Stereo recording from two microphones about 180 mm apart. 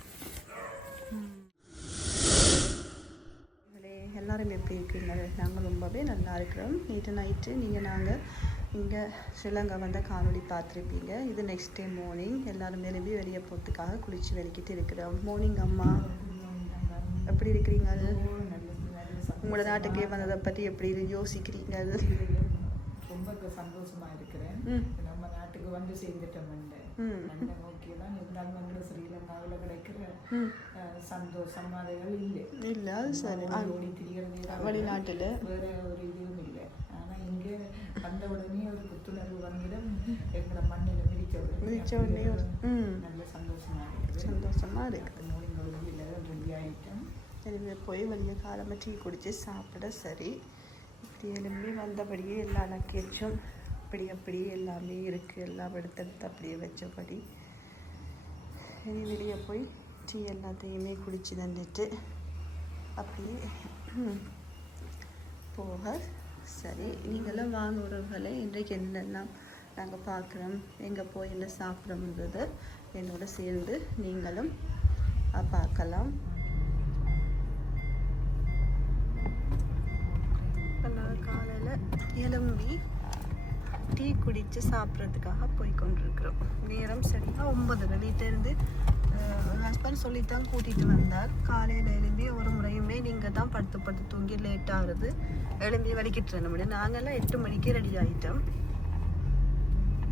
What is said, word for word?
எல்லோரும் எப்படி இருக்கீங்க? நாங்கள் ரொம்பவே நல்லா இருக்கிறோம். நேற்று நைட்டு நீங்கள் நாங்கள் இங்கே ஸ்ரீலங்கா வந்த காணொலி பார்த்துருப்பீங்க. இது நெக்ஸ்ட் டே மார்னிங் எல்லோரும் எழுப்பி வெளியே போகிறதுக்காக குளிச்சு வெளிக்கிட்டு இருக்கிறோம். மார்னிங் அம்மா, எப்படி இருக்கிறீங்க? உங்களோட நாட்டுக்கே வந்ததை பற்றி எப்படி யோசிக்கிறீங்க? ரொம்ப சந்தோஷமாக இருக்கிறேன். நம்ம நாட்டுக்கு வந்து சேர்ந்துட்டோம். ஓகே தான் இருந்தாலும் வந்து ஸ்ரீலங்காவில் கிடைக்கிற சந்தோஷம் அதுகள் இல்லை இல்லை சரி ஓடி திரிகிறது வெளிநாட்டில் வேறு ஒரு இதுவும் இல்லை. ஆனால் இங்கே வந்த உடனே ஒரு புத்துணர்வு வந்துடும். எங்களை மண்ணில் மிதிக்க மிதிச்ச உடனே நல்ல சந்தோஷமாக இருக்குது. சந்தோஷமாக இருக்குது. நோய்களும் இல்லை, ரெடி ஆகிட்டோம். எனவே போய் வெளியே காலமாக டீ குடித்து சாப்பிட சரி. இப்படி எலும்பி வந்தபடியே எல்லா லக்கேஜும் அப்படி அப்படியே எல்லாமே இருக்குது. எல்லாம் எடுத்தெடுத்து அப்படியே வச்சபடி இனி வெளியே போய் டீ எல்லாத்தையுமே குடிச்சு தந்துட்டு அப்படியே போக சரி. நீங்களாம் வாங்க உறவுகளை. இன்றைக்கு என்னெல்லாம் நாங்கள் பார்க்குறோம், எங்கே போய் என்ன சாப்பிட்றோம்ன்றதை என்னோட சேர்ந்து நீங்களும் பார்க்கலாம். காலையில் எலும்பி டீ குடித்து சாப்பிட்றதுக்காக போய் கொண்டிருக்கிறோம். நேரம் சரியாக ஒன்பது வீட்டிலேருந்து ஹஸ்பண்ட் சொல்லித்தான் கூட்டிகிட்டு வந்தார். காலையில் எழும்பி ஒரு முறையுமே நீங்கள் தான் படுத்து படுத்து தூங்கி லேட்டாகிறது. எழும்பி வலிக்கிட்டு இருந்த முடியும். நாங்கள்லாம் எட்டு மணிக்கு ரெடி ஆகிட்டோம்.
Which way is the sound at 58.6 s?
15° left (ahead or behind).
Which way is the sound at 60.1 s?
15° left (ahead or behind).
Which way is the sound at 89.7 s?
20° left (ahead or behind).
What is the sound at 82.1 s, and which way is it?
Speech, 20° left (ahead or behind).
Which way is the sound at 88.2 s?
15° left (ahead or behind).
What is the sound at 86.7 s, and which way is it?
Speech, 10° left (ahead or behind).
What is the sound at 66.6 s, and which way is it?
A woman's voice, 20° left (ahead or behind).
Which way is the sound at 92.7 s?
5° left (ahead or behind).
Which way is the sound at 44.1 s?
20° left (ahead or behind).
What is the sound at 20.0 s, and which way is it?
Speech, 15° left (ahead or behind).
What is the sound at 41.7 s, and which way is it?
Speech, 20° left (ahead or behind).